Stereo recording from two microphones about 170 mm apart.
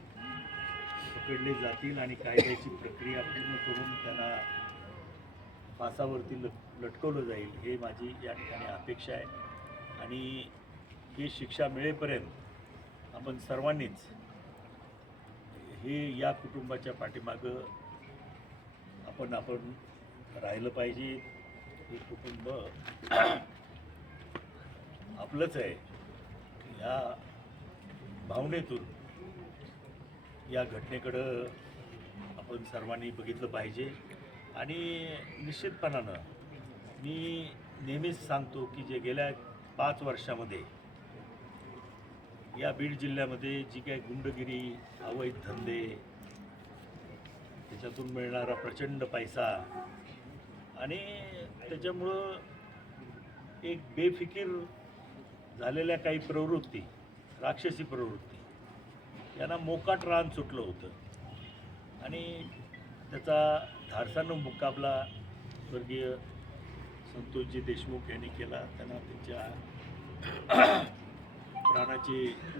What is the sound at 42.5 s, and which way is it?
Speech, centre (ahead or behind).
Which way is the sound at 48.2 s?
Centre (ahead or behind).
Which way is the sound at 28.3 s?
Centre (ahead or behind).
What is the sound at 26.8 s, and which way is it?
Speech, centre (ahead or behind).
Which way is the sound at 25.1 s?
5° left (ahead or behind).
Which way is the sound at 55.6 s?
5° left (ahead or behind).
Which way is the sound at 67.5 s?
Centre (ahead or behind).